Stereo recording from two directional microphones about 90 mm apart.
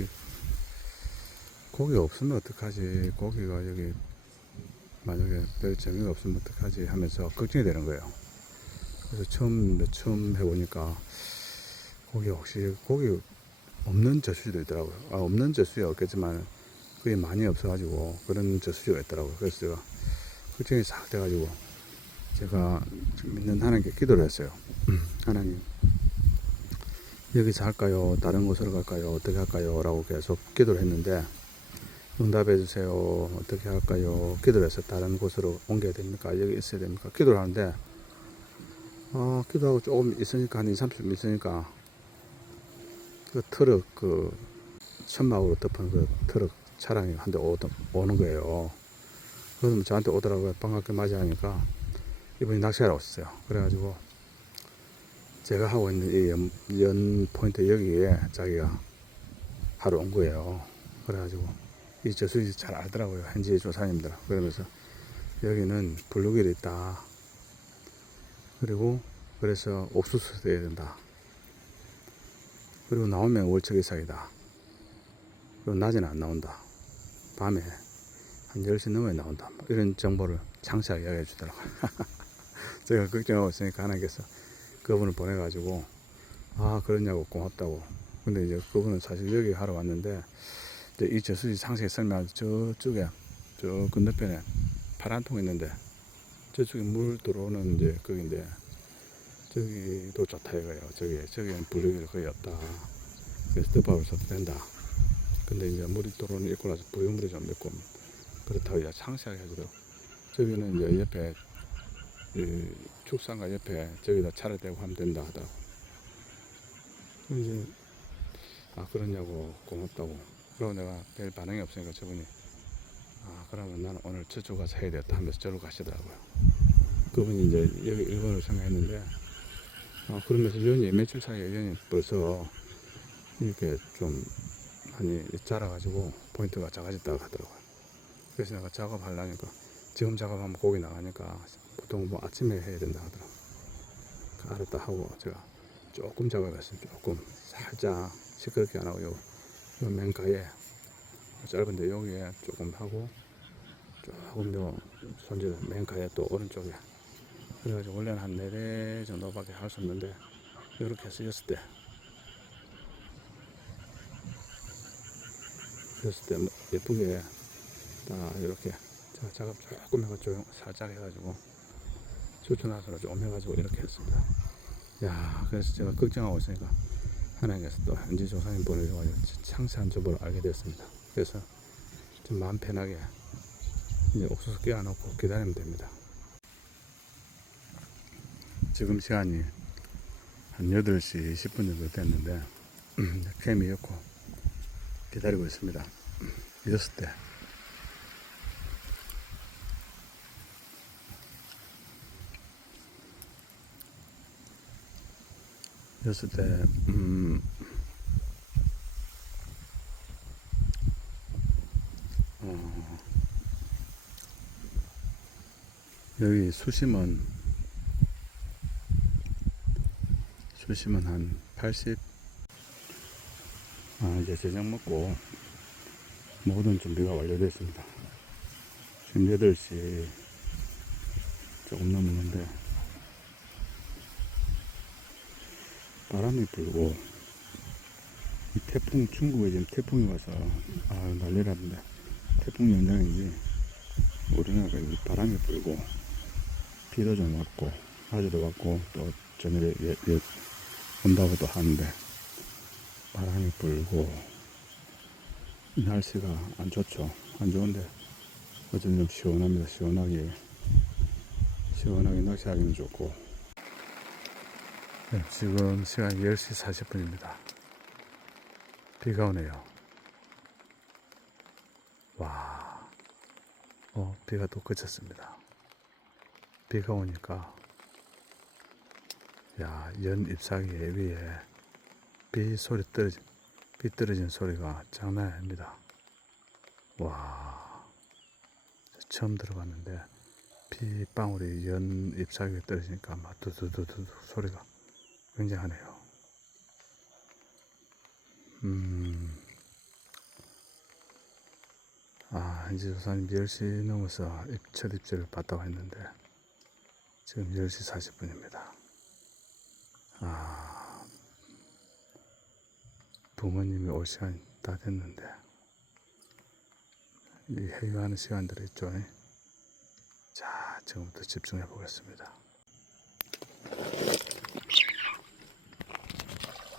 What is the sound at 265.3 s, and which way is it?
Speech, 30° right (ahead or behind).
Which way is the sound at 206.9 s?
45° right (ahead or behind).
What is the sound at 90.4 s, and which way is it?
Speech, 35° right (ahead or behind).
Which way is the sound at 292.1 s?
35° right (ahead or behind).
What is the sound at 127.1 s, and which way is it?
Speech, 10° right (ahead or behind).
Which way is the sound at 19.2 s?
15° right (ahead or behind).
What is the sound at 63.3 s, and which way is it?
Speech, 40° right (ahead or behind).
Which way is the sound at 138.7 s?
20° right (ahead or behind).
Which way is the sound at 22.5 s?
20° right (ahead or behind).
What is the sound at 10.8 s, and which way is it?
Speech, 25° right (ahead or behind).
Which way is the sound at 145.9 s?
35° right (ahead or behind).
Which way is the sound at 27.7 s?
20° right (ahead or behind).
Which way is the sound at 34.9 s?
20° right (ahead or behind).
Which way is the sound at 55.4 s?
35° right (ahead or behind).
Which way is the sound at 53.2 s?
25° right (ahead or behind).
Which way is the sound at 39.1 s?
30° right (ahead or behind).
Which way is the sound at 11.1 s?
35° right (ahead or behind).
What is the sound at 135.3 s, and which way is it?
Speech, 25° right (ahead or behind).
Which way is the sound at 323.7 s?
90° left.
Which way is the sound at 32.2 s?
35° right (ahead or behind).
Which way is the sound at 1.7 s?
35° right (ahead or behind).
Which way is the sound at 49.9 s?
30° right (ahead or behind).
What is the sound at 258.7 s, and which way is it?
Speech, 35° right (ahead or behind).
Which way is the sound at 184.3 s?
30° right (ahead or behind).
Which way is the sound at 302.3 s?
35° right (ahead or behind).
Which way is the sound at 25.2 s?
30° right (ahead or behind).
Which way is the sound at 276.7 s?
30° right (ahead or behind).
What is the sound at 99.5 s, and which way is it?
Speech, 10° right (ahead or behind).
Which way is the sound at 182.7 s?
20° right (ahead or behind).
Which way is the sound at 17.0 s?
25° right (ahead or behind).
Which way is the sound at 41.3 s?
25° right (ahead or behind).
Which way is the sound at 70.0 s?
40° right (ahead or behind).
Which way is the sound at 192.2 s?
20° right (ahead or behind).